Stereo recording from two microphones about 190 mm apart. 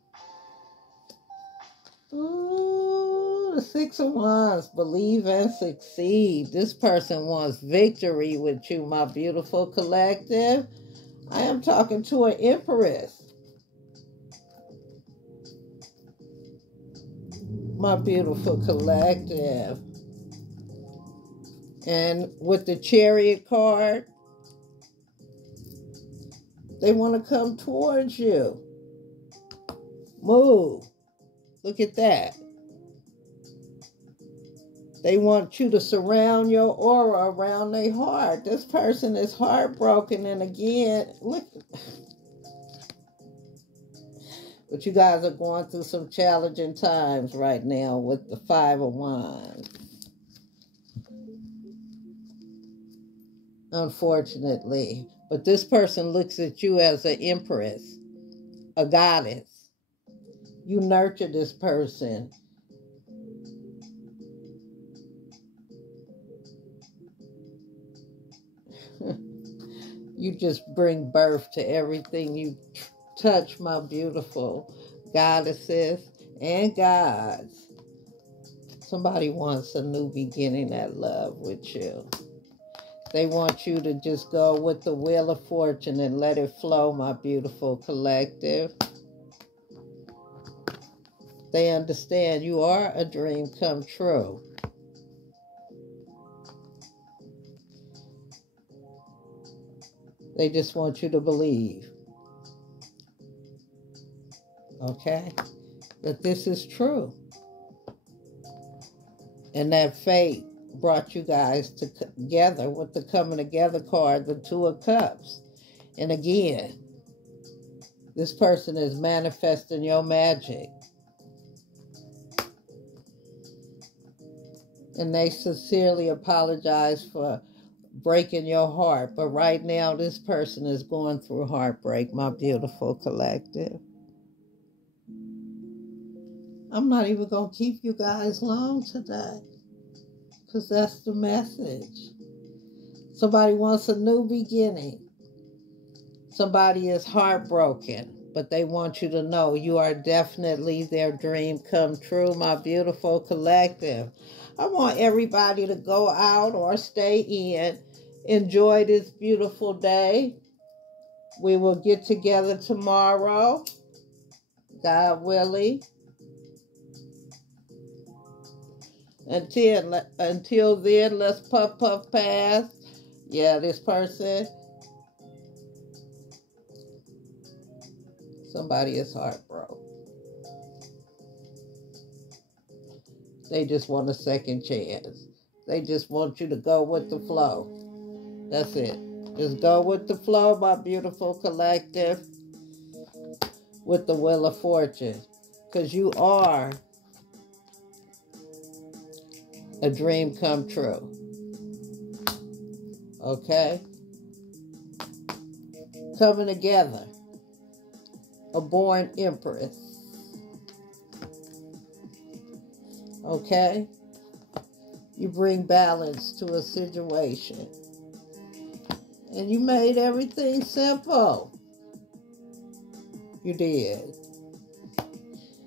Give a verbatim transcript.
Ooh, the Six of Wands. Believe and succeed. This person wants victory with you, my beautiful collective. I am talking to an Empress. My beautiful collective. And with the Chariot card, they want to come towards you. Move. Look at that. They want you to surround your aura around their heart. This person is heartbroken. And again, look. But you guys are going through some challenging times right now with the Five of Wands. Unfortunately. But this person looks at you as an empress, a goddess. You nurture this person. You just bring birth to everything you touch, my beautiful goddesses and gods. Somebody wants a new beginning at love with you. They want you to just go with the wheel of fortune and let it flow, my beautiful collective. They understand you are a dream come true. They just want you to believe. Okay? That this is true. And that fate brought you guys together with the coming together card, the Two of Cups. And again, this person is manifesting your magic. And they sincerely apologize for breaking your heart. But right now, this person is going through heartbreak, my beautiful collective. I'm not even going to keep you guys long today, because that's the message. Somebody wants a new beginning. Somebody is heartbroken, but they want you to know you are definitely their dream come true, my beautiful collective. I want everybody to go out or stay in. Enjoy this beautiful day. We will get together tomorrow, God willing. Until, until then, let's puff, puff, pass. Yeah, this person. Somebody is heartbroken. They just want a second chance. They just want you to go with the flow. That's it. Just go with the flow, my beautiful collective. With the Wheel of Fortune. Because you are a dream come true. Okay? Coming together. A born empress. Okay? You bring balance to a situation. And you made everything simple. You did.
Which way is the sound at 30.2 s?
50° left (ahead or behind).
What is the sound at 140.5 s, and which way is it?
Speech, 55° left (ahead or behind).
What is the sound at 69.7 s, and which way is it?
Music, 55° left (ahead or behind).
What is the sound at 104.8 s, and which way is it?
Speech, 50° left (ahead or behind).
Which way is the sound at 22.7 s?
50° left (ahead or behind).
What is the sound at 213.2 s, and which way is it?
Speech, 55° left (ahead or behind).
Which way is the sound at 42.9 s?
60° left (ahead or behind).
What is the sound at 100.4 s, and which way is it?
Speech, 50° left (ahead or behind).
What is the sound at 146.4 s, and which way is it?
Speech, 50° left (ahead or behind).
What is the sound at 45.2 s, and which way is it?
Speech, 50° left (ahead or behind).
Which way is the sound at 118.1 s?
50° left (ahead or behind).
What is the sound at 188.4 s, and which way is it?
Speech, 50° left (ahead or behind).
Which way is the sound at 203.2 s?
55° left (ahead or behind).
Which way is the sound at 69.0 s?
50° left (ahead or behind).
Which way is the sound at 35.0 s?
50° left (ahead or behind).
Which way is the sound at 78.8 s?
50° left (ahead or behind).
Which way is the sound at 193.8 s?
55° left (ahead or behind).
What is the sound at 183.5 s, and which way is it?
Speech, 50° left (ahead or behind).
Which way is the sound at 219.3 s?
50° left (ahead or behind).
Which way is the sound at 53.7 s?
55° left (ahead or behind).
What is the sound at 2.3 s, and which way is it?
Speech, 50° left (ahead or behind).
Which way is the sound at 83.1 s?
50° left (ahead or behind).